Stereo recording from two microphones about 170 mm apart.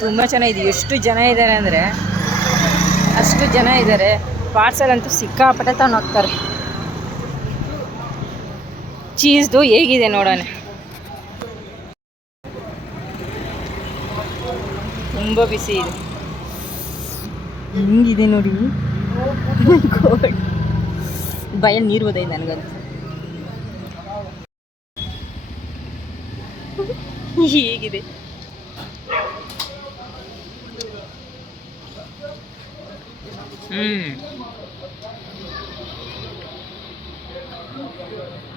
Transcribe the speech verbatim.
ತುಂಬ ಚೆನ್ನಾಗಿದೆ. ಎಷ್ಟು ಜನ ಇದ್ದಾರೆ ಅಂದರೆ ಅಷ್ಟು ಜನ ಇದ್ದಾರೆ. ಪಾರ್ಸಲ್ ಅಂತೂ ಸಿಕ್ಕಾಪಟ್ಟೆ ತಗೊಂಡು ಹೋಗ್ತಾರೆ. ಚೀಸ್ದು ಹೇಗಿದೆ ನೋಡೋಣ. ತುಂಬ ಬಿಸಿ ಇದೆ. ಹೆಂಗಿದೆ ನೋಡಿ. ಬಯಲು ನೀರು ಹೋದೈತೆ ನನಗಂತೂ. ಹೇಗಿದೆ ಹ್ಮ್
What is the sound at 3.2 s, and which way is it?
Speech, 10° right (ahead or behind).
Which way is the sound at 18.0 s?
25° left (ahead or behind).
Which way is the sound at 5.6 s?
20° left (ahead or behind).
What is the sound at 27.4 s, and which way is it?
Speech, 10° left (ahead or behind).